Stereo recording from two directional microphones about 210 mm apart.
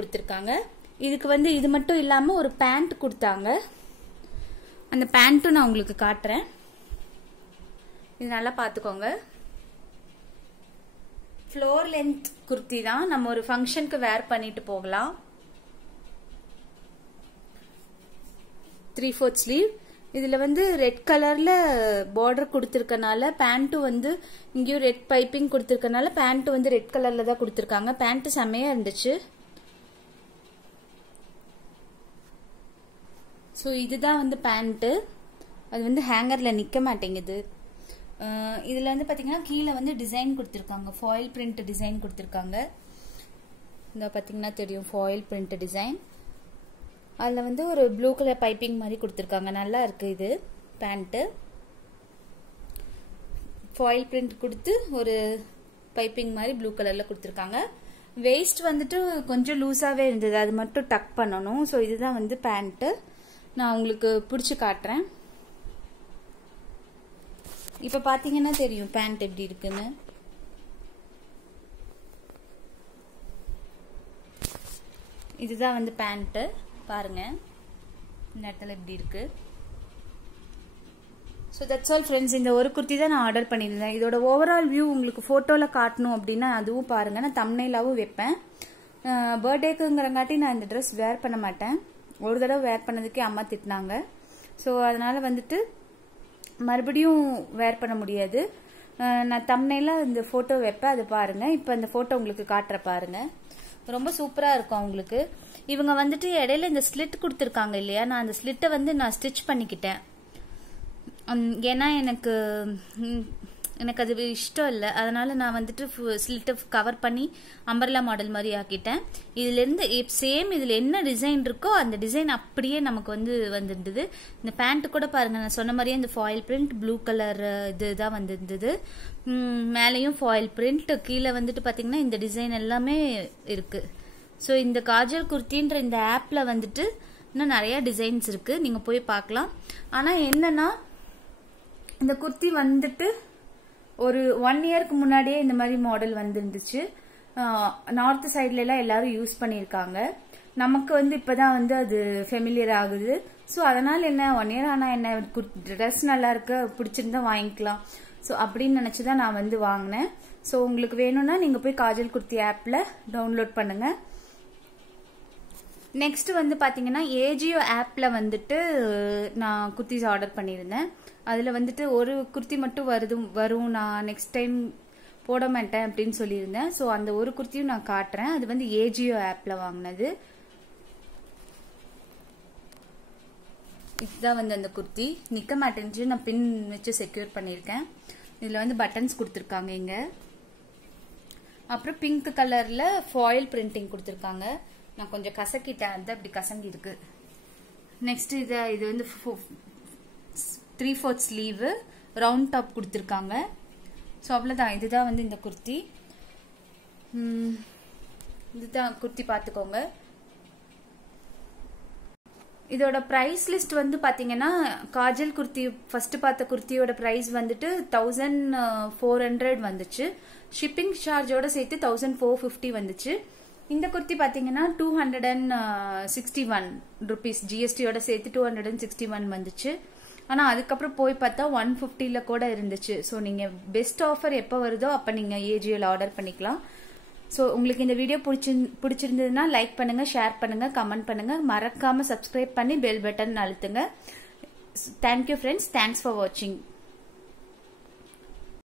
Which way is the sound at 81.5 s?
20° left (ahead or behind).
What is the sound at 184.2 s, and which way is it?
A woman's voice, 20° left (ahead or behind).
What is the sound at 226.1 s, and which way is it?
A woman's voice, 5° left (ahead or behind).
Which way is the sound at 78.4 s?
10° left (ahead or behind).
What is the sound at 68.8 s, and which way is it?
A woman's voice, 45° left (ahead or behind).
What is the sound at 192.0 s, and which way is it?
A woman's voice, 10° left (ahead or behind).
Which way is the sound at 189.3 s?
60° left (ahead or behind).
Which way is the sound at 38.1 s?
35° left (ahead or behind).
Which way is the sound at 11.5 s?
45° left (ahead or behind).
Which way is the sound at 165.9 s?
Centre (ahead or behind).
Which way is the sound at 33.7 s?
25° left (ahead or behind).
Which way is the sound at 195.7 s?
10° left (ahead or behind).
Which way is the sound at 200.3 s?
Centre (ahead or behind).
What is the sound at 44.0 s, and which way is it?
A woman's voice, 30° left (ahead or behind).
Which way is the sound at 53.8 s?
30° left (ahead or behind).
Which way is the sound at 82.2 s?
10° left (ahead or behind).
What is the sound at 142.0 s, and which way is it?
A woman's voice, 10° left (ahead or behind).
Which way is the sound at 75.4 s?
10° left (ahead or behind).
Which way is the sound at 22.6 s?
20° left (ahead or behind).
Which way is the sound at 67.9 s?
10° left (ahead or behind).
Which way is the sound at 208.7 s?
15° left (ahead or behind).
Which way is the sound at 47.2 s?
15° left (ahead or behind).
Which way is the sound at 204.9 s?
25° left (ahead or behind).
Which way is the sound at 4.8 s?
45° left (ahead or behind).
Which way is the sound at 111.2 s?
Centre (ahead or behind).